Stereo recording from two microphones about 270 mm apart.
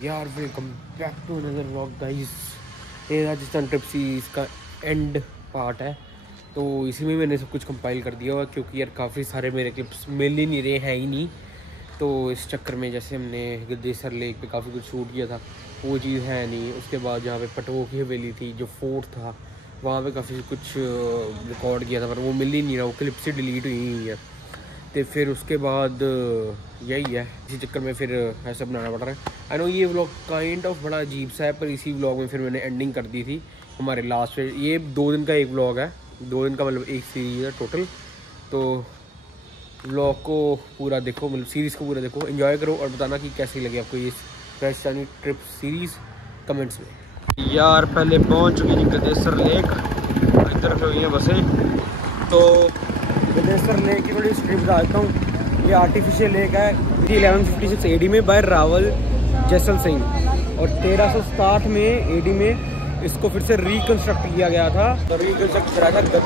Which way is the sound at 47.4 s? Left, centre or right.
Centre.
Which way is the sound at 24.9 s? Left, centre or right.
Centre.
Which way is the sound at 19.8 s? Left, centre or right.
Centre.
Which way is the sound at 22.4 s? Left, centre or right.
Centre.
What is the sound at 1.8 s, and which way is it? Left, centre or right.
Speech, centre.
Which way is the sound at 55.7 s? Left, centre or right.
Centre.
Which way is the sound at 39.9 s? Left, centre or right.
Centre.